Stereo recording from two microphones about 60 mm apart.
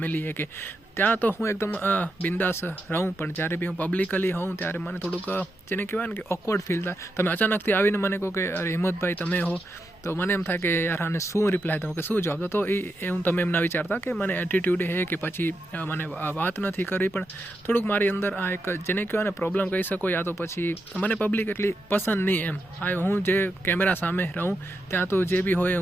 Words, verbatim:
Family કે ત્યાં તો હું એકદમ બિંદાસ રહું, પણ જ્યારે બી હું પબ્લિકલી હોઉં ત્યારે મને થોડુંક જેને કહેવાય ને કે ઓકવર્ડ ફીલ થાય. તમે અચાનકથી આવીને મને કહો કે અરે હિંમતભાઈ તમે હો, તો મને એમ થાય કે યાર આને શું રિપ્લાય દઉં કે શું જવાબ દો. તો એ હું તમે એમ ના વિચારતા કે મને એટીટ્યૂડ છે કે પછી મને વાત નથી કરવી, પણ થોડુંક મારી અંદર આ એક જેને કહેવાય ને પ્રોબ્લેમ કહી શકો, યા તો પછી મને પબ્લિક એટલી પસંદ નહીં એમ. આ હું જે કેમેરા સામે રહું ત્યાં તો જે બી હોય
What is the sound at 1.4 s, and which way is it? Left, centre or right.
A man's voice, left.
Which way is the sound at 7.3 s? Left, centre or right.
Left.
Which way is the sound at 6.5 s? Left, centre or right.
Left.